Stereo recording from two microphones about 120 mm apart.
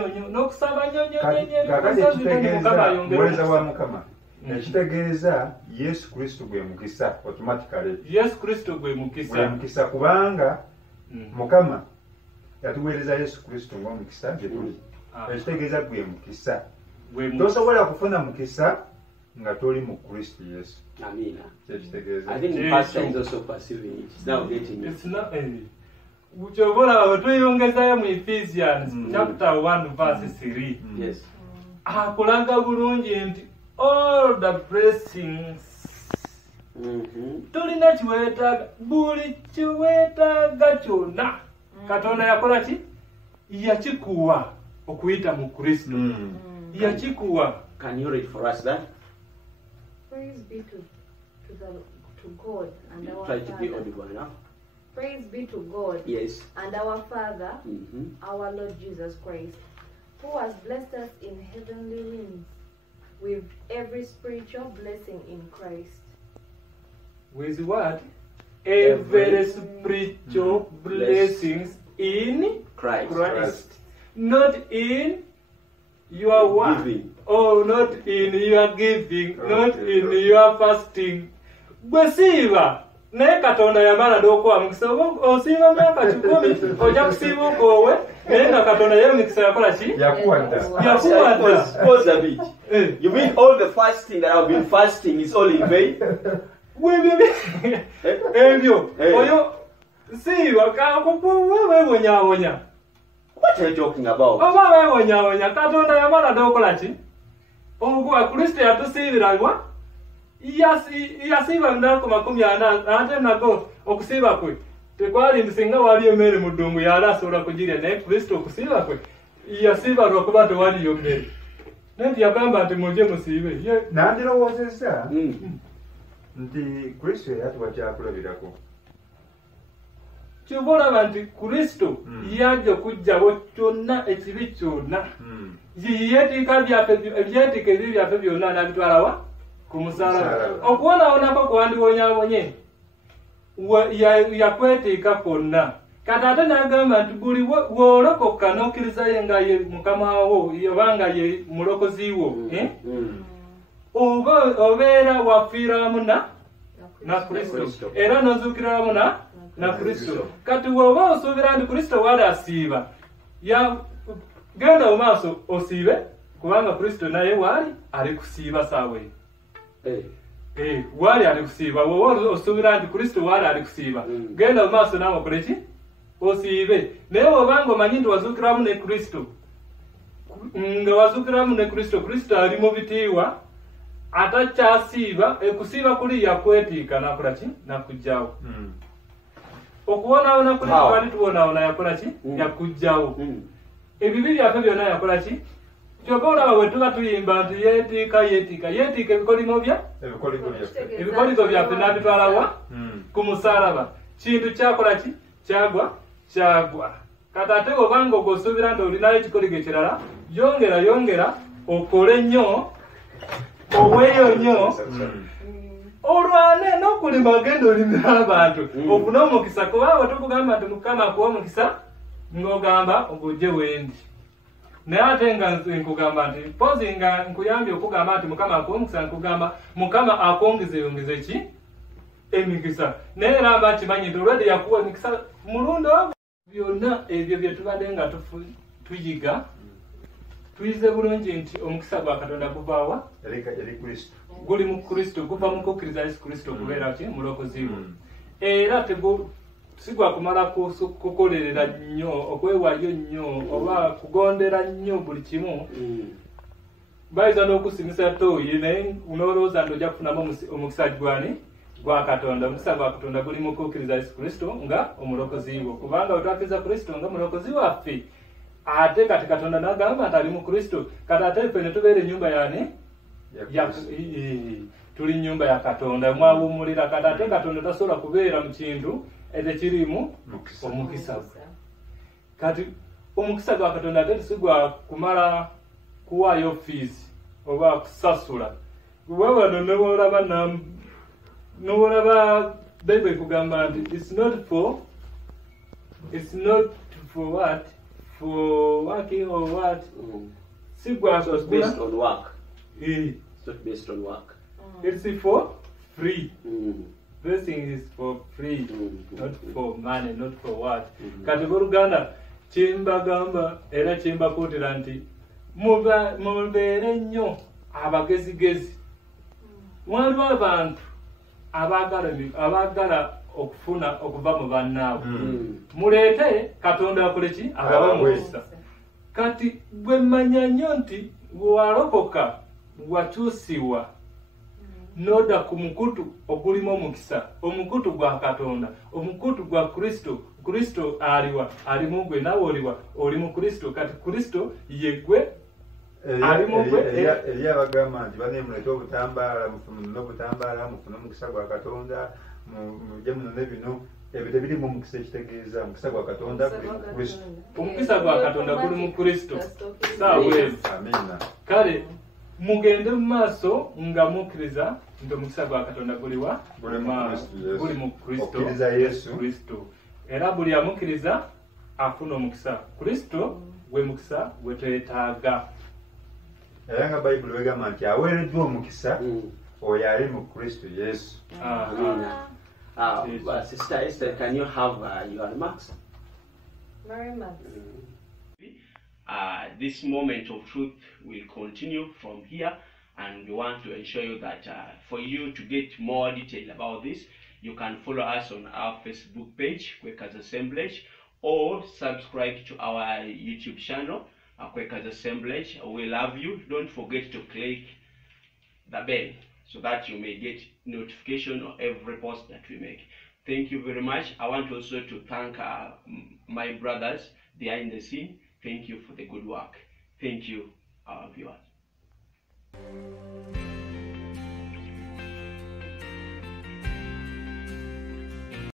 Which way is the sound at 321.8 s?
Centre (ahead or behind).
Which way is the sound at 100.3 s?
Centre (ahead or behind).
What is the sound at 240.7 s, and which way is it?
A man's voice, centre (ahead or behind).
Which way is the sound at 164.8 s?
Centre (ahead or behind).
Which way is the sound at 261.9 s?
Centre (ahead or behind).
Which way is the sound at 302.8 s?
Centre (ahead or behind).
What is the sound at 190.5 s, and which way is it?
A man's voice, centre (ahead or behind).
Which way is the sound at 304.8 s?
Centre (ahead or behind).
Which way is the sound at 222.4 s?
Centre (ahead or behind).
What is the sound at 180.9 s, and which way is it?
A man's voice, centre (ahead or behind).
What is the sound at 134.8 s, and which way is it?
A man's voice, 25° right (ahead or behind).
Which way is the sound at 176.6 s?
Centre (ahead or behind).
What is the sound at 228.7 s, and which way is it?
A man's voice, centre (ahead or behind).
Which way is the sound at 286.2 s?
Centre (ahead or behind).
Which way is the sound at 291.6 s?
Centre (ahead or behind).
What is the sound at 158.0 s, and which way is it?
Speech, centre (ahead or behind).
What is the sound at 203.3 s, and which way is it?
A man's voice, centre (ahead or behind).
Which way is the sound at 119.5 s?
Centre (ahead or behind).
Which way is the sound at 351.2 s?
25° left (ahead or behind).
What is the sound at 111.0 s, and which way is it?
A man's voice, centre (ahead or behind).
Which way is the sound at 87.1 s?
Centre (ahead or behind).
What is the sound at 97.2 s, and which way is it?
A man's voice, centre (ahead or behind).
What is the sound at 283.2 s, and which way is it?
A man's voice, centre (ahead or behind).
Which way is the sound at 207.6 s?
Centre (ahead or behind).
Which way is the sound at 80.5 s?
Centre (ahead or behind).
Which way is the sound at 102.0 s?
Centre (ahead or behind).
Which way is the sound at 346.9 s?
25° left (ahead or behind).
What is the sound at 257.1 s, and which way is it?
A man's voice, centre (ahead or behind).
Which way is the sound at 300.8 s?
Centre (ahead or behind).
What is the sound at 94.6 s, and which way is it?
A man's voice, centre (ahead or behind).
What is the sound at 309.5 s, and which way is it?
Speech, centre (ahead or behind).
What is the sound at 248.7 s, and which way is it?
A man's voice, centre (ahead or behind).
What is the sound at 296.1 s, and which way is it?
A man's voice, centre (ahead or behind).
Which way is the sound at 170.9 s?
Centre (ahead or behind).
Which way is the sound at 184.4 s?
Centre (ahead or behind).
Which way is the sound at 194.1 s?
Centre (ahead or behind).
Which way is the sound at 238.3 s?
10° right (ahead or behind).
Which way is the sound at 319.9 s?
Centre (ahead or behind).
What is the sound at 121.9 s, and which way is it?
A man's voice, centre (ahead or behind).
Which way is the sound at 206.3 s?
Centre (ahead or behind).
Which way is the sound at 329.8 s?
Centre (ahead or behind).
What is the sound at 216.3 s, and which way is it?
A man's voice, centre (ahead or behind).